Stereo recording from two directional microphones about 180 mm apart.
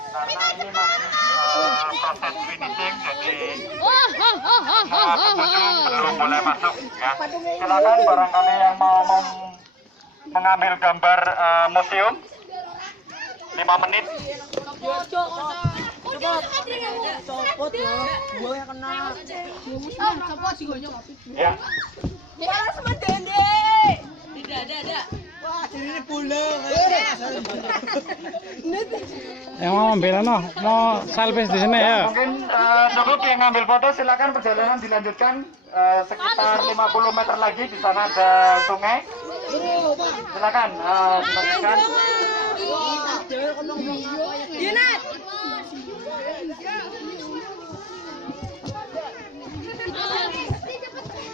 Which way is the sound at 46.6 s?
55° left (ahead or behind).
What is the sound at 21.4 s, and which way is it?
Speech, 45° right (ahead or behind).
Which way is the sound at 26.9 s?
60° left (ahead or behind).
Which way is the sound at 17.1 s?
45° right (ahead or behind).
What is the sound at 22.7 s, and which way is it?
Speech, 15° left (ahead or behind).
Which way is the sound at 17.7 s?
50° right (ahead or behind).